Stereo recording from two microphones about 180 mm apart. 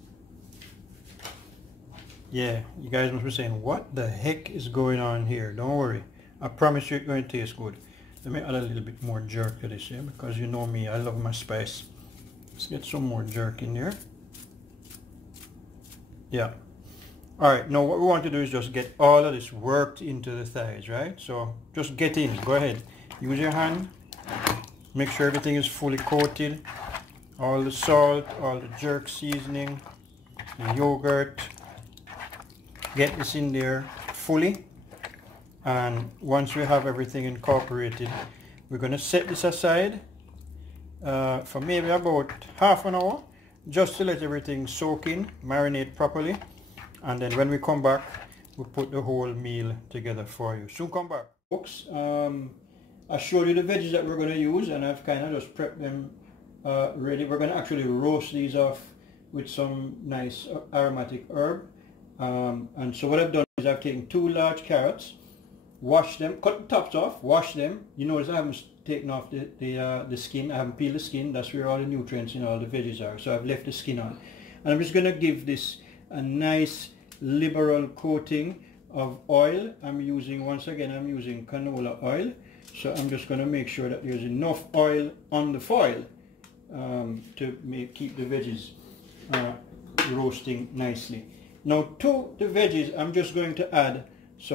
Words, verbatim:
Yeah, you guys must be saying, what the heck is going on here? Don't worry, I promise you it's going to taste good. Let me add a little bit more jerk to this here, because you know me, I love my spice. Let's get some more jerk in there. Yeah. Alright, now what we want to do is just get all of this worked into the thighs, right? So just get in, go ahead. Use your hand, make sure everything is fully coated. All the salt, all the jerk seasoning, the yogurt. Get this in there fully. And once we have everything incorporated, we're going to set this aside uh, for maybe about half an hour, just to let everything soak in, marinate properly. And then when we come back, we'll put the whole meal together for you. Soon come back. Folks, um, I showed you the veggies that we're going to use, and I've kind of just prepped them uh, ready. We're going to actually roast these off with some nice aromatic herb. Um, and so what I've done is I've taken two large carrots, washed them, cut the tops off, washed them. You notice I haven't taken off the, the, uh, the skin. I haven't peeled the skin. That's where all the nutrients in all the veggies are. So I've left the skin on. And I'm just going to give this a nice liberal coating of oil. I'm using, once again, I'm using canola oil. So I'm just going to make sure that there's enough oil on the foil um, to make, keep the veggies uh, roasting nicely. Now to the veggies, I'm just going to add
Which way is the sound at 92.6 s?
45° left (ahead or behind).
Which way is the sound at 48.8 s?
Centre (ahead or behind).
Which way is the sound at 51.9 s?
45° left (ahead or behind).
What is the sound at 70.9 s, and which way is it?
Speech, 50° left (ahead or behind).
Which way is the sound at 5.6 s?
Centre (ahead or behind).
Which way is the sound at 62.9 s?
50° left (ahead or behind).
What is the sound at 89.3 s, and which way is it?
Speech, 20° left (ahead or behind).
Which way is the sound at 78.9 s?
50° left (ahead or behind).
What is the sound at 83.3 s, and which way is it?
Speech, 50° left (ahead or behind).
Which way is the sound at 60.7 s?
55° left (ahead or behind).